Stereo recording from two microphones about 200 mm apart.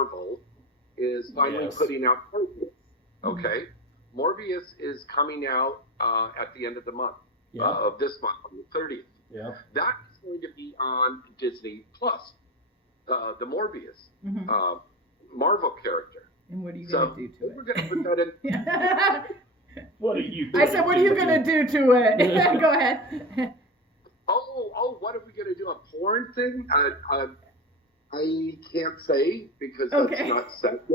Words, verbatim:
Marvel is finally yes. putting out Morbius. Okay, Morbius is coming out uh, at the end of the month, yep. uh, of this month, on the thirtieth. Yeah, that's going to be on Disney Plus. Uh, the Morbius mm-hmm. uh, Marvel character. And what are you so going to do to it? We're going to put that in. What are you? I said, what are you going to do to it? Go ahead. Oh, oh, what are we going to do? A porn thing? Uh, uh, I can't say because okay. that's not set yet.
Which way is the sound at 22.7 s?
Centre (ahead or behind).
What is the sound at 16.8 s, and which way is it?
Speech, 50° left (ahead or behind).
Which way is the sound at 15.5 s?
50° left (ahead or behind).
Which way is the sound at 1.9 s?
50° left (ahead or behind).